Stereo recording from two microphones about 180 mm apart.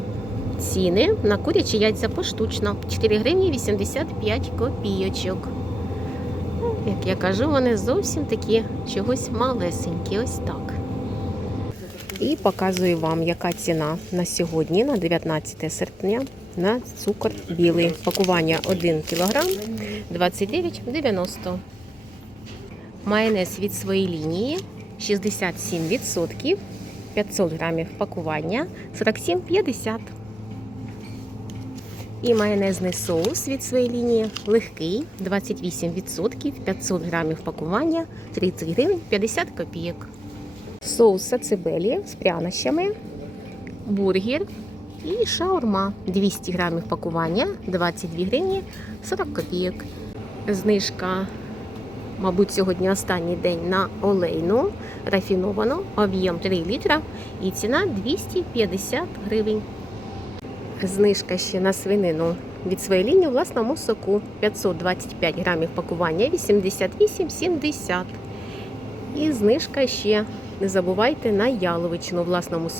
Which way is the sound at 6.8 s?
Centre (ahead or behind).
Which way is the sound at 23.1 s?
Centre (ahead or behind).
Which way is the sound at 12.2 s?
15° left (ahead or behind).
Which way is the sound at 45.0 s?
15° left (ahead or behind).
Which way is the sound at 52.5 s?
15° left (ahead or behind).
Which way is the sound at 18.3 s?
15° left (ahead or behind).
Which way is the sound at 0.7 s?
10° left (ahead or behind).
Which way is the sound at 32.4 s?
10° left (ahead or behind).